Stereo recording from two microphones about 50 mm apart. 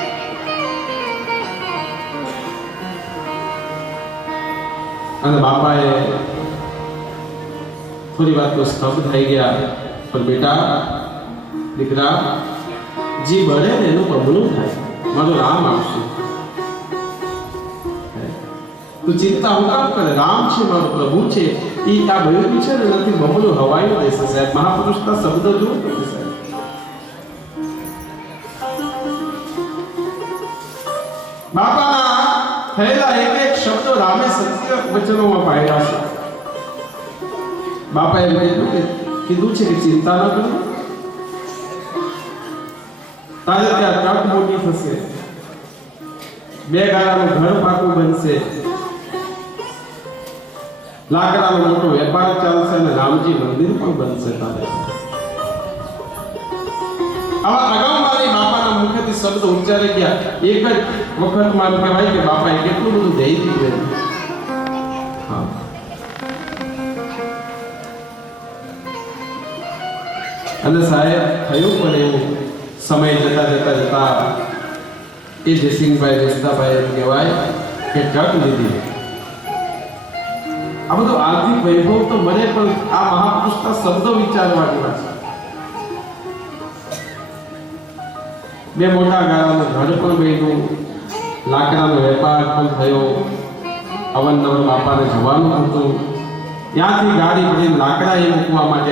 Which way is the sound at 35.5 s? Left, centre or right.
Left.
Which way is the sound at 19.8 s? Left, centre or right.
Left.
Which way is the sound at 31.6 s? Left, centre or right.
Left.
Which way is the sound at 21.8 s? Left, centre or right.
Left.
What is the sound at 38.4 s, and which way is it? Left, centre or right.
Speech, left.